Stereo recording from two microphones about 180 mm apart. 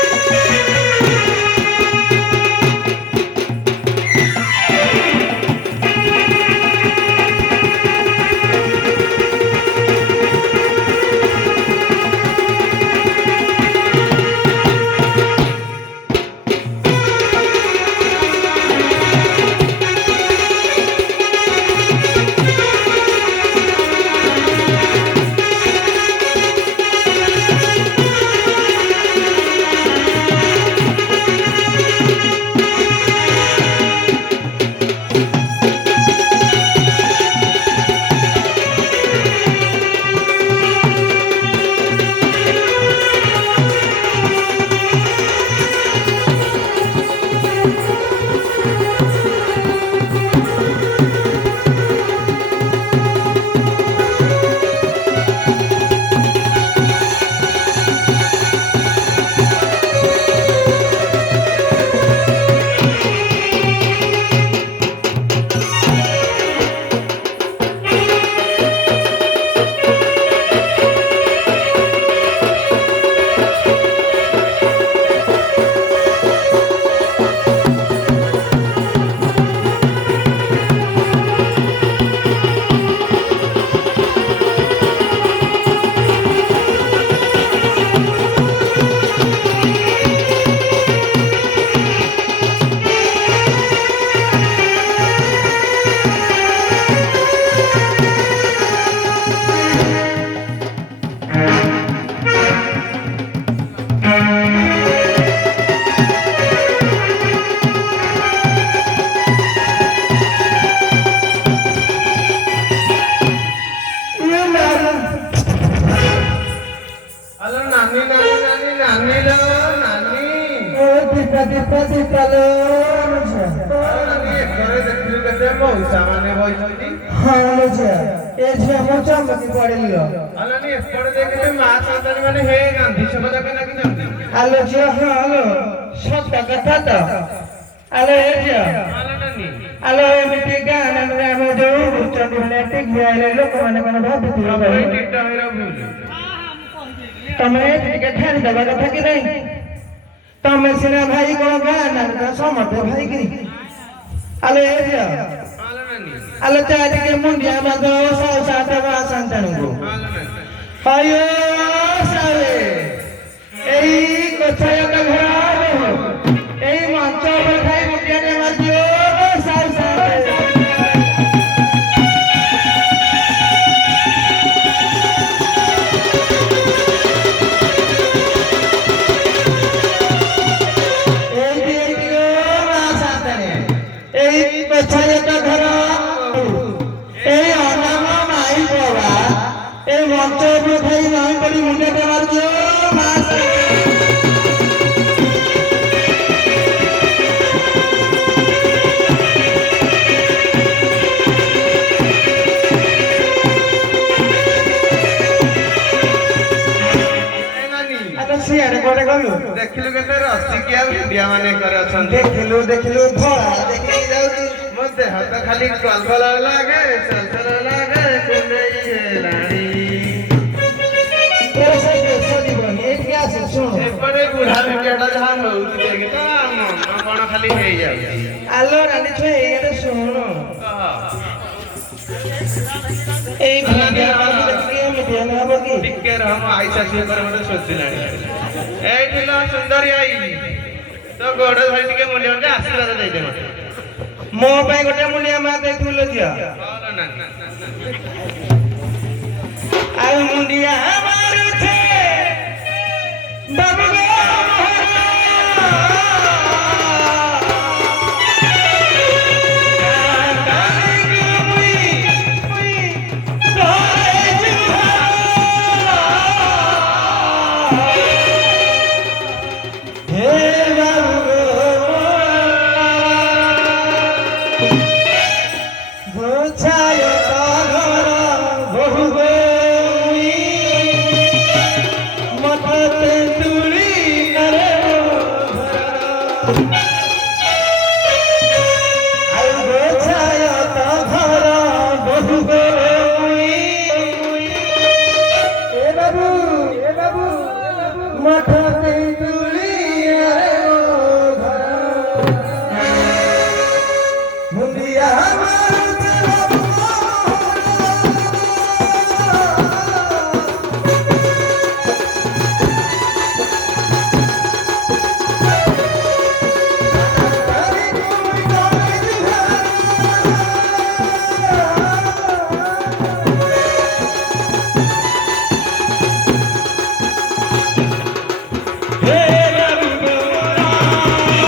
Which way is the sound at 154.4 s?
45° right (ahead or behind).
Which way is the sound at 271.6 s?
35° right (ahead or behind).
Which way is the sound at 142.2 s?
65° right (ahead or behind).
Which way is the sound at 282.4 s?
35° right (ahead or behind).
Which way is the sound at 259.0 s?
35° right (ahead or behind).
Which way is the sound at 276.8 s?
40° right (ahead or behind).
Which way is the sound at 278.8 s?
35° right (ahead or behind).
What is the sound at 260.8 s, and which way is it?
Music, 35° right (ahead or behind).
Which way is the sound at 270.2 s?
35° right (ahead or behind).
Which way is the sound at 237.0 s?
35° right (ahead or behind).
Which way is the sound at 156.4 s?
30° right (ahead or behind).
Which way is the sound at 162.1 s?
35° right (ahead or behind).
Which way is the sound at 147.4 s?
60° right (ahead or behind).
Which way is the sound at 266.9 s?
40° right (ahead or behind).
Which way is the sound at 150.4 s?
45° right (ahead or behind).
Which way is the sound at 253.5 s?
60° right (ahead or behind).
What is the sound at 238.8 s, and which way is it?
A man's voice, 40° right (ahead or behind).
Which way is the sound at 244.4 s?
40° right (ahead or behind).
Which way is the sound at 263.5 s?
35° right (ahead or behind).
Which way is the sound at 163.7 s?
40° right (ahead or behind).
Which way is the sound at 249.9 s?
40° right (ahead or behind).